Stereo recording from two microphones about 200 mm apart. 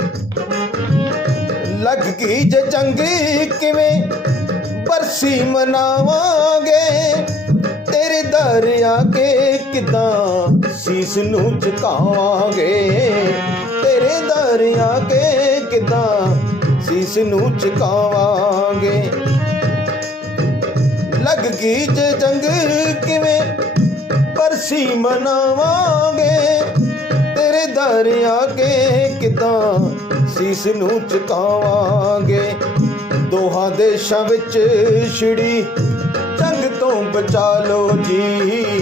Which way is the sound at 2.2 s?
15° left (ahead or behind).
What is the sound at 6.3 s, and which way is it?
Music, 5° right (ahead or behind).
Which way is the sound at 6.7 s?
20° left (ahead or behind).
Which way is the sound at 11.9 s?
15° left (ahead or behind).